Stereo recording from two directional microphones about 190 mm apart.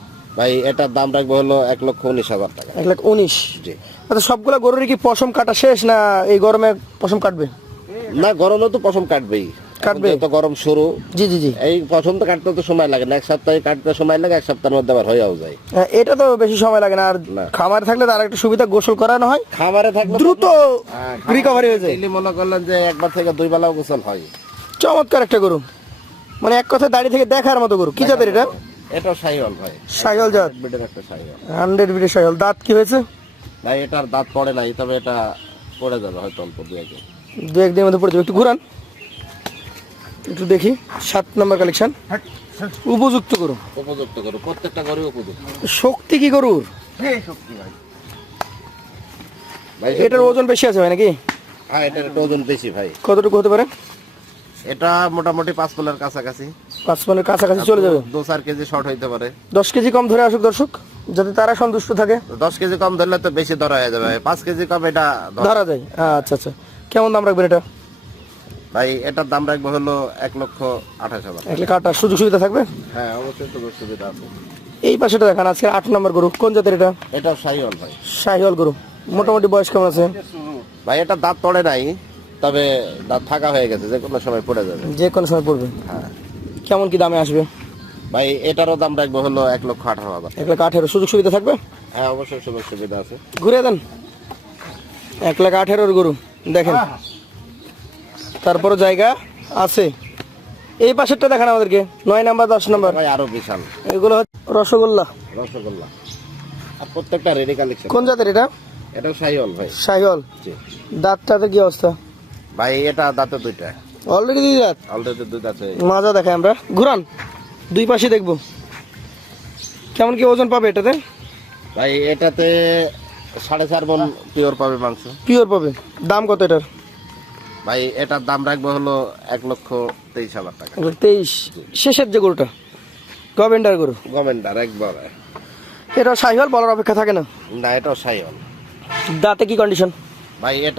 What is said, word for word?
ভাই এটার দাম রাখবো হলো এক লক্ষ উনিশ হাজার টাকা। এক লক্ষ উনিশ। জি। আচ্ছা সবগুলা গরুর কি পশম কাটা শেষ না এই গরমে পশম কাটবে? না গরমে তো পশম কাটবেই, কাটবে তো গরম শুরু। জি জি জি। এই পশম তো কাটতে তো সময় লাগে না, এক সপ্তাহে কাটতে সময় লাগে, এক সপ্তাহের মধ্যে আবার হয়েও যায়। এটা তো বেশি সময় লাগে না। আর খামারে থাকলে তার একটা সুবিধা, গোসল করানো হয়। খামারে থাকলে দ্রুত রিকভারি হয়ে যায়। মনে করলেন যে একবার থেকে দুই বেলাও গোসল হয়। চমৎকার একটা গরু, মানে এক কথায় দাঁড়িয়ে থেকে দেখার মতো গরু। কি জাতের এটা? এটা শাহিওয়াল ভাই। শাহিওয়াল জাত, বিটের একটা শাহিওয়াল, হান্ড্রেড বিটের শাহিওয়াল। দাঁত কি হয়েছে ভাই? এটার দাঁত পড়ে নাই, তবে এটা পড়ে যাবে হয়তো অল্প দু একদিন দু একদিনের মধ্যে পড়ে যাবে। একটু ঘুরান, একটু দেখি। সাত নম্বর কালেকশন, উপযুক্ত গরু। উপযুক্ত গরু, প্রত্যেকটা গরু উপযুক্ত। শক্তি কি গরুর? হ্যাঁ শক্তি ভাই। ভাই এটার ওজন বেশি আছে ভাই নাকি? হ্যাঁ এটার একটু ওজন বেশি ভাই। কতটুকু হতে পারে? এটা মোটামুটি পাঁচ পনের কাছাকাছি। পাঁচ পনের কাছাকাছি চলে যাবে। দু চার কেজি শর্ট হইতে পারে। দশ কেজি কম ধরে আসুক দর্শক, যাতে তারা সন্তুষ্ট থাকে। দশ কেজি কম ধরলে তো বেশি ধরা হয়ে যাবে, পাঁচ কেজি কম এটা ধরা যায়। আচ্ছা আচ্ছা, কেমন দাম রাখবেন এটা? ভাই এটার দাম রাখবো হলো এক লক্ষ আঠাশ হাজার। এক লক্ষ আঠাশ। সুযোগ সুবিধা থাকবে? হ্যাঁ অবশ্যই সুযোগ সুবিধা আছে। এই পাশেটা দেখান, আজকে আট নম্বর গরু। কোন জাতের এটা? এটা শাহিওয়াল ভাই। শাহিওয়াল গরু। মোটামুটি বয়স কেমন আছে ভাই? এটা দাঁত পড়ে নাই, তবে দাঁত ফাঁকা হয়ে গেছে, যে কোনো সময় পড়ে যাবে। যে কোনো সময় পড়বে। হ্যাঁ। কেমন কি দামে আসবে ভাই? এটারও দাম রাখবো হলো এক লক্ষ আঠারো হাজার। এক লক্ষ আঠারো। সুযোগ সুবিধা থাকবে? হ্যাঁ অবশ্যই সুযোগ সুবিধা আছে। ঘুরে দেন। এক লাখ আঠারোর গরু দেখেন, তারপরও জায়গা আছে। এই পাশেরটা দেখান আমাদেরকে, নয় নাম্বার দশ নাম্বার ভাই, আরো বিশাল। এগুলো রসগোল্লা। রসগোল্লা আর প্রত্যেকটা রেডি কালেকশন। কোন জাতের এটা? এটা শাহিওয়াল ভাই। শাহিওয়াল। জি। দাঁতটাতে কি অবস্থা ভাই? এটা দাঁতে দুইটা। অলরেডি দুই দাঁত? অলরেডি দুই দাঁত। মাজা দেখাই আমরা, ঘুরান, দুই পাশে দেখবো। কেমন কি ওজন পাবে এটাতে ভাই? এটাতে সাড়ে চার মণ পিওর পাবে মাংস। পিওর পাবে। দাম কত এটার ভাই? এটার দাম রাখবো হলো এক লক্ষ তেইশ হাজার টাকা। তেইশ। শেষের যে গরুটা গভেন্ডার গরু। গভেন্ডার একবার। এটা শাহিওয়াল বলার অপেক্ষা থাকে না? না এটাও শাহিওয়াল। দাঁতে কি কন্ডিশন ভাই? এটা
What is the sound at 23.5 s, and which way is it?
Speech, 35° left (ahead or behind).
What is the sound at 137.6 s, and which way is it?
Speech, 40° right (ahead or behind).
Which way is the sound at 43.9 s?
60° right (ahead or behind).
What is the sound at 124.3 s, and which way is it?
A man's voice, 25° right (ahead or behind).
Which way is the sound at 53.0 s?
Centre (ahead or behind).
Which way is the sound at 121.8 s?
60° right (ahead or behind).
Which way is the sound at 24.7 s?
Centre (ahead or behind).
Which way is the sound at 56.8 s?
5° left (ahead or behind).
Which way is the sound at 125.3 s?
Centre (ahead or behind).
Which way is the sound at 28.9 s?
35° left (ahead or behind).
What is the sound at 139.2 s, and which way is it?
Speech, 5° right (ahead or behind).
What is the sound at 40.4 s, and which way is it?
Speech, centre (ahead or behind).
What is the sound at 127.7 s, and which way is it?
A man's voice, 25° right (ahead or behind).